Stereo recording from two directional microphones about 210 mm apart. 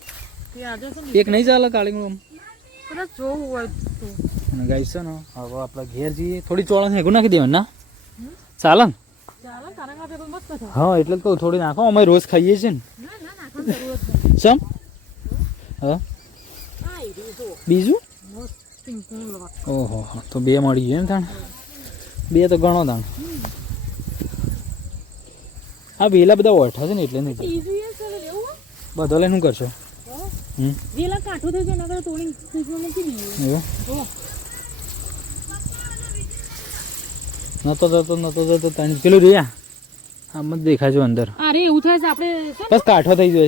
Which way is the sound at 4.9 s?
10° right (ahead or behind).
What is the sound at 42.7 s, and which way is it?
Speech, 30° left (ahead or behind).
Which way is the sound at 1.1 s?
45° right (ahead or behind).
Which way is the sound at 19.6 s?
30° left (ahead or behind).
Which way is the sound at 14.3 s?
35° left (ahead or behind).